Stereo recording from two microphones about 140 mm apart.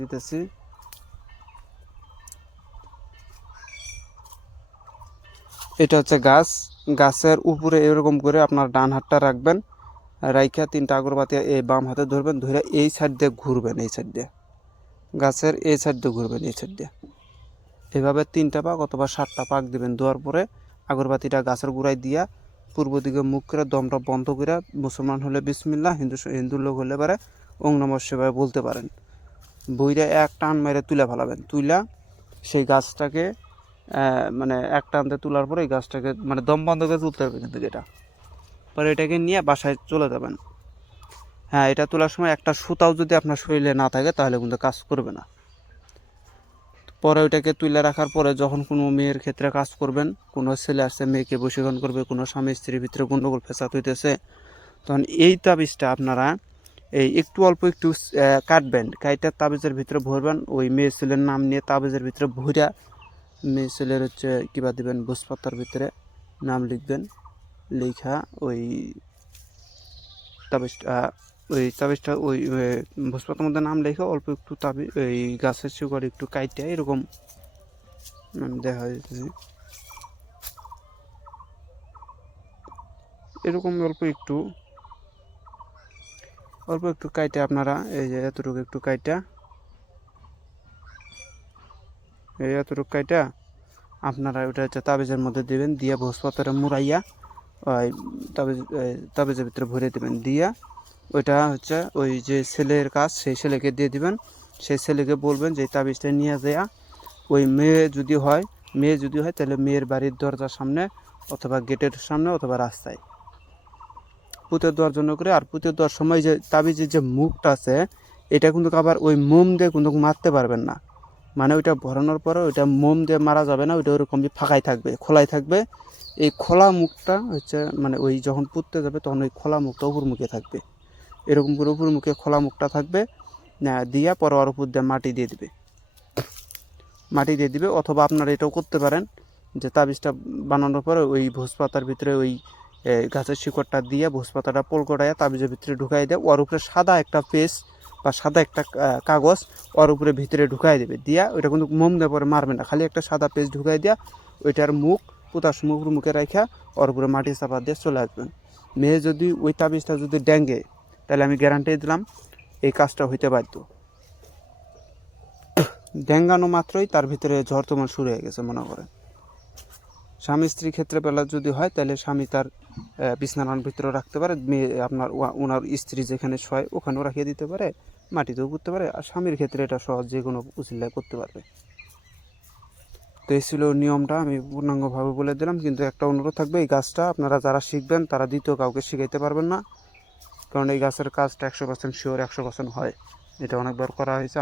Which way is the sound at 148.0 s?
15° left (ahead or behind).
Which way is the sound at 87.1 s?
Centre (ahead or behind).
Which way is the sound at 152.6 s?
15° left (ahead or behind).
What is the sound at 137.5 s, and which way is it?
A man's voice, 15° left (ahead or behind).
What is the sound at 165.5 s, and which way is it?
Speech, 15° left (ahead or behind).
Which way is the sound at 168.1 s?
5° left (ahead or behind).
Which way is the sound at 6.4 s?
15° left (ahead or behind).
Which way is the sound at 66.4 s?
15° left (ahead or behind).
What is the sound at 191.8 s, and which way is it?
Speech, 25° left (ahead or behind).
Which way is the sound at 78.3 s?
5° left (ahead or behind).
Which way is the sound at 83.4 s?
Centre (ahead or behind).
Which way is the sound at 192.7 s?
5° left (ahead or behind).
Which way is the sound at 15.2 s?
Centre (ahead or behind).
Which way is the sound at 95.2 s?
20° left (ahead or behind).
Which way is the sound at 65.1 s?
25° left (ahead or behind).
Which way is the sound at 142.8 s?
5° left (ahead or behind).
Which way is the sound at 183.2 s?
10° left (ahead or behind).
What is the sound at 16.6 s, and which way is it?
Speech, 25° left (ahead or behind).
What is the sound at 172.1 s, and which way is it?
Speech, 20° left (ahead or behind).